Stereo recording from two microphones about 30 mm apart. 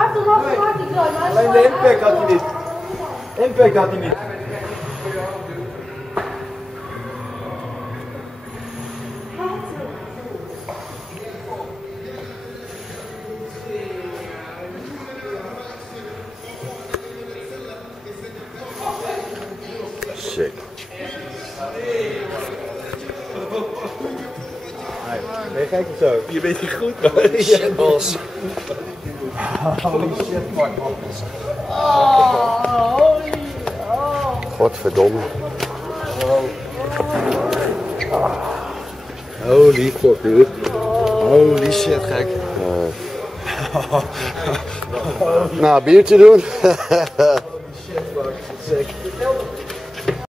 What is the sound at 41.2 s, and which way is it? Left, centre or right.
Music, centre.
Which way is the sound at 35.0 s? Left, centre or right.
Centre.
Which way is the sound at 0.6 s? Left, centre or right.
Centre.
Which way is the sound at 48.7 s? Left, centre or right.
Centre.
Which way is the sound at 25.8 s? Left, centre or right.
Right.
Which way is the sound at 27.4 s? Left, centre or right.
Centre.